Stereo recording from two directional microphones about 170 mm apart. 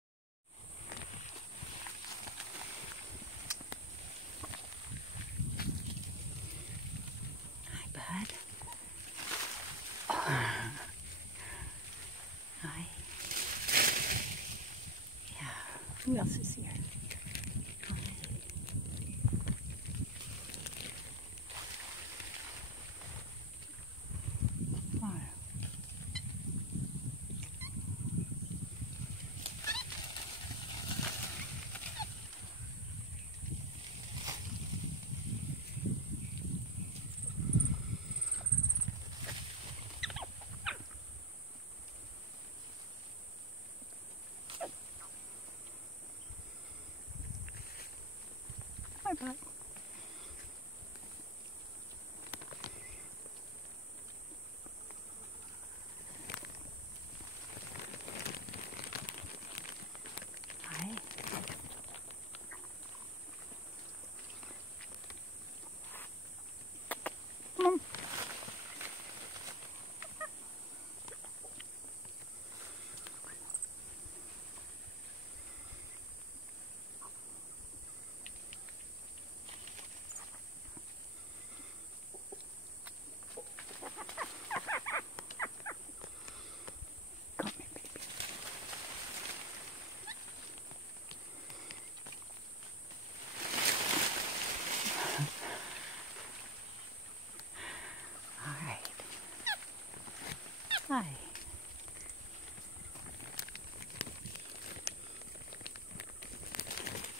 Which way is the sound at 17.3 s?
65° left (ahead or behind).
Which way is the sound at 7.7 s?
5° right (ahead or behind).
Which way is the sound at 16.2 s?
10° right (ahead or behind).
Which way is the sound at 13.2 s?
60° right (ahead or behind).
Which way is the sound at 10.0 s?
5° right (ahead or behind).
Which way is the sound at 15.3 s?
Centre (ahead or behind).